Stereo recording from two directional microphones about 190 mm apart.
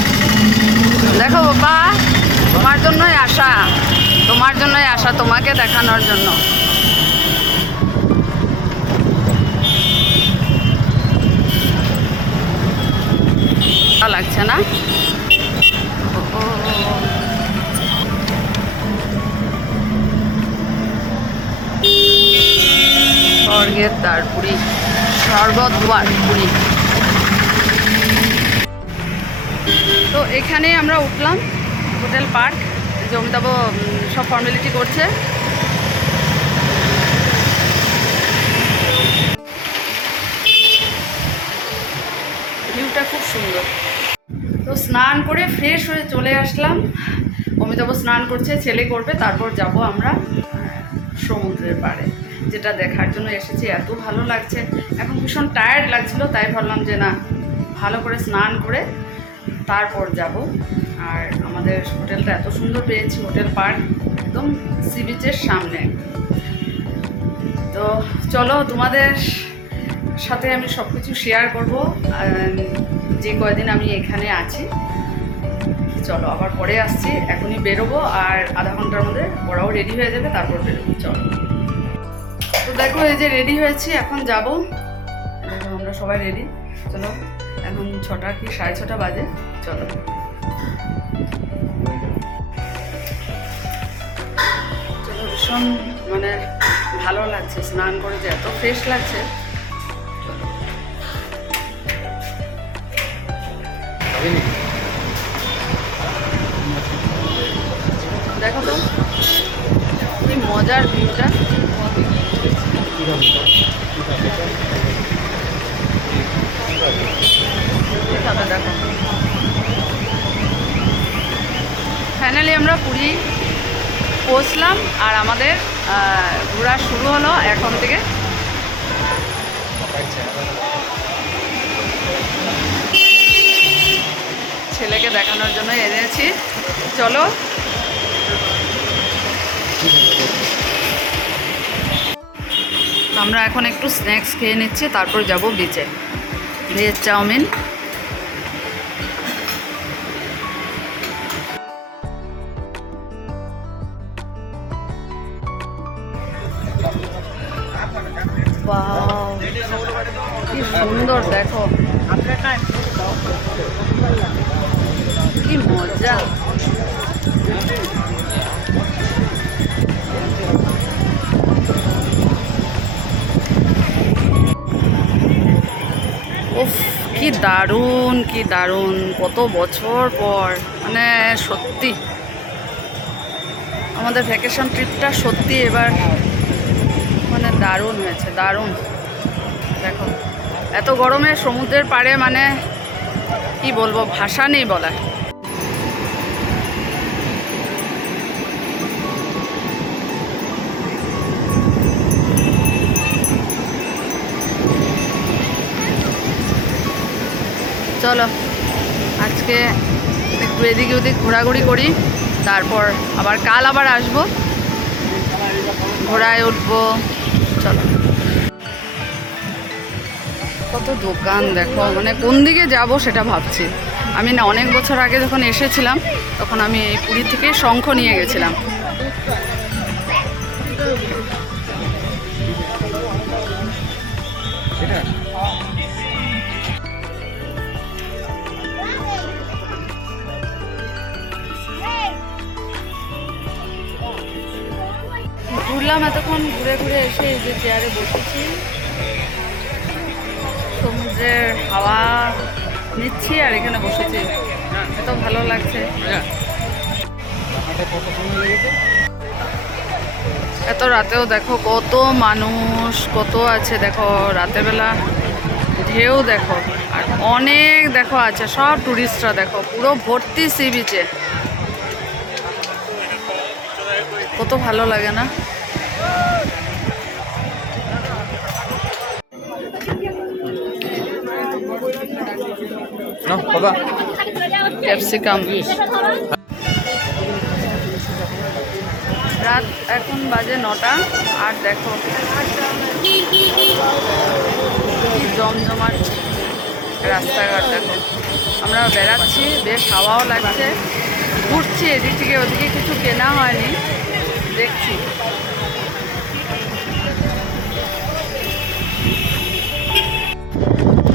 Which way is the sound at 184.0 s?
Centre (ahead or behind).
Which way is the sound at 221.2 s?
20° right (ahead or behind).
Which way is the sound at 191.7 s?
5° right (ahead or behind).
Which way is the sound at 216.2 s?
Centre (ahead or behind).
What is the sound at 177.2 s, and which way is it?
Speech, 5° right (ahead or behind).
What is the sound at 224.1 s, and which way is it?
Speech, 5° right (ahead or behind).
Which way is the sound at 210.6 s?
Centre (ahead or behind).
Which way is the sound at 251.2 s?
5° left (ahead or behind).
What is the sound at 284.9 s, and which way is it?
Speech, centre (ahead or behind).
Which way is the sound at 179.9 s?
Centre (ahead or behind).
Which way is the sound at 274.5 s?
5° left (ahead or behind).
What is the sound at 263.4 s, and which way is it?
Speech, 5° left (ahead or behind).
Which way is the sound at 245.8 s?
5° left (ahead or behind).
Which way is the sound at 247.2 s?
45° left (ahead or behind).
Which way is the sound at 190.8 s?
5° right (ahead or behind).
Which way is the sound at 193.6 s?
Centre (ahead or behind).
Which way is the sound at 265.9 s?
5° left (ahead or behind).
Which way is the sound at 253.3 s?
5° left (ahead or behind).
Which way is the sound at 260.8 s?
5° right (ahead or behind).